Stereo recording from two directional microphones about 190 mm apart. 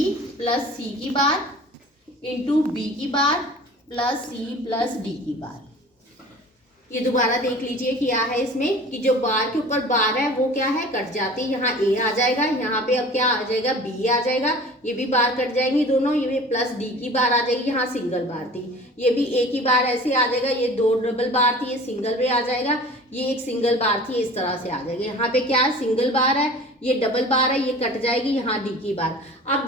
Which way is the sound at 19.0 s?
35° left (ahead or behind).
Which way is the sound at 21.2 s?
35° left (ahead or behind).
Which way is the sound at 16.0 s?
35° left (ahead or behind).